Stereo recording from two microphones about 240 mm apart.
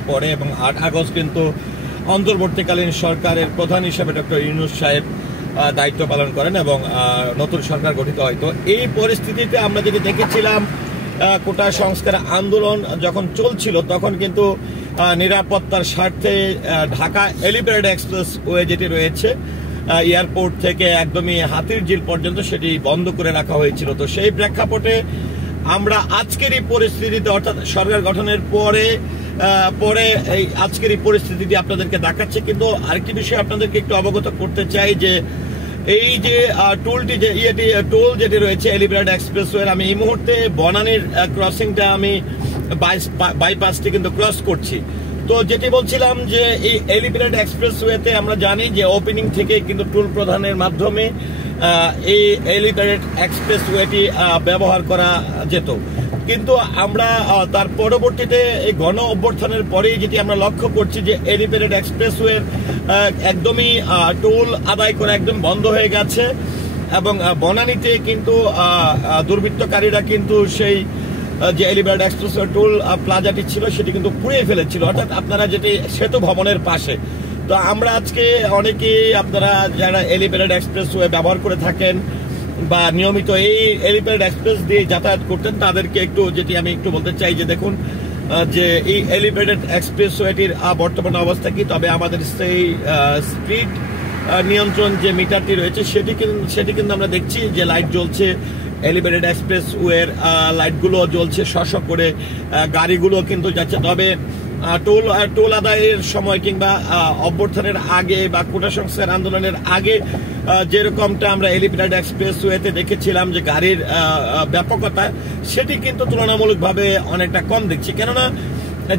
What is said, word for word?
পরে এবং আট আগস্ট কিন্তু অন্তর্বর্তীকালীন সরকারের প্রধান হিসেবে ডক্টর ইউনূস সাহেব দায়িত্ব পালন করেন এবং নতুন সরকার গঠিত হয়। তো এই পরিস্থিতিতে আমরা যেটি দেখেছিলাম কোটা সংস্কার আন্দোলন যখন চলছিল তখন কিন্তু নিরাপত্তার স্বার্থে ঢাকা এলিভেটেড এক্সপ্রেসওয়ে যেটি রয়েছে এয়ারপোর্ট থেকে একদমই হাতিরঝিল পর্যন্ত সেটি বন্ধ করে রাখা হয়েছিল। তো সেই প্রেক্ষাপটে আমরা আজকের এই পরিস্থিতিতে অর্থাৎ সরকার গঠনের পরে পরে এই আজকের এই পরিস্থিতিটি আপনাদেরকে দেখাচ্ছে। কিন্তু আরেকটি বিষয় আপনাদেরকে একটু অবগত করতে চাই যে এই যে টোলটি যে ইয়েটি টোল যেটি রয়েছে এলিভেটেড এক্সপ্রেসওয়ে, আমি এই মুহূর্তে বনানীর ক্রসিংটা আমি বাইপাসটি কিন্তু ক্রস করছি। তো যেটি বলছিলাম যে এই এলিভেটেড এক্সপ্রেসওয়েতে আমরা জানি যে ওপেনিং থেকে কিন্তু টোল প্রদানের মাধ্যমে এই এলিভেটেড এক্সপ্রেসওয়েটি ব্যবহার করা যেত। কিন্তু আমরা তার পরবর্তীতে এই গণ অভ্যর্থনের পরেই যেটি আমরা লক্ষ্য করছি যে এলিভেটেড এক্সপ্রেসওয়ের একদমই টোল আদায় করা একদম বন্ধ হয়ে গেছে এবং বনানীতে কিন্তু দুর্বৃত্তকারীরা কিন্তু সেই যে এলিভেটেড এক্সপ্রেসওয়ে টোল প্লাজাটি ছিল সেটি কিন্তু পুড়িয়ে ফেলেছিল, অর্থাৎ আপনারা যেটি সেতু ভবনের পাশে। তো আমরা আজকে অনেকেই আপনারা যারা এলিভেটেড এক্সপ্রেসওয়ে ব্যবহার করে থাকেন বা নিয়মিত এই এলিভেটেড এক্সপ্রেস দিয়ে যাতায়াত করতেন তাদেরকে একটু যেটি আমি একটু বলতে চাই যে দেখুন যে এই এলিভেটেড এক্সপ্রেসওয়েটির বর্তমান অবস্থা কি। তবে আমাদের সেই স্পিড নিয়ন্ত্রণ যে মিটারটি রয়েছে সেটি কিন্তু সেটি কিন্তু আমরা দেখছি যে লাইট জ্বলছে, এলিভেটেড এক্সপ্রেসওয়ের লাইটগুলো জ্বলছে, শশ করে গাড়িগুলো কিন্তু যাচ্ছে। তবে টোল টোল আদায়ের সময় কিংবা অভ্যর্থনের আগে বা কোটা সংস্কার আন্দোলনের আগে যেরকমটা আমরা এলিভেটেড এক্সপ্রেসওয়েতে দেখেছিলাম যে গাড়ির ব্যাপকতা, সেটি কিন্তু তুলনামূলকভাবে অনেকটা কম দেখছি। কেননা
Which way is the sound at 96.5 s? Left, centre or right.
Left.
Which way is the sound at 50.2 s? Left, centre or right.
Centre.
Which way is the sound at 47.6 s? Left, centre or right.
Left.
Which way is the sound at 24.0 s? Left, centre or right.
Left.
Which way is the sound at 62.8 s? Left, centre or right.
Left.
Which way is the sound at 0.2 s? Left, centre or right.
Left.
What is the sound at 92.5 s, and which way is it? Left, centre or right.
Speech, left.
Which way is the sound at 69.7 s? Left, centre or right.
Left.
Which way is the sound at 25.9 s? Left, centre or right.
Left.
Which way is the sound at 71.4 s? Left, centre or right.
Left.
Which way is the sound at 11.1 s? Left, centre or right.
Left.